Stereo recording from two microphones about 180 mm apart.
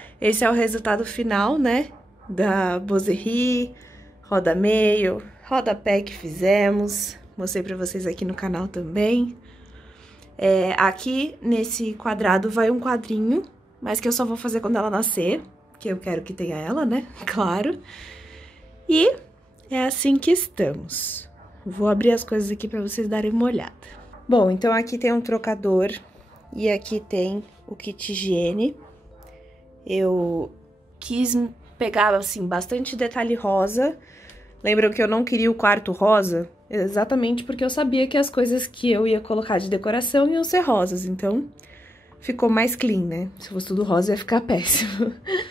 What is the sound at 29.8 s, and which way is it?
A woman's voice, centre (ahead or behind).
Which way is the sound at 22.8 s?
10° left (ahead or behind).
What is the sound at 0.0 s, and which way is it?
A woman's voice, 10° left (ahead or behind).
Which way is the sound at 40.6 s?
10° left (ahead or behind).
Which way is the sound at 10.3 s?
5° left (ahead or behind).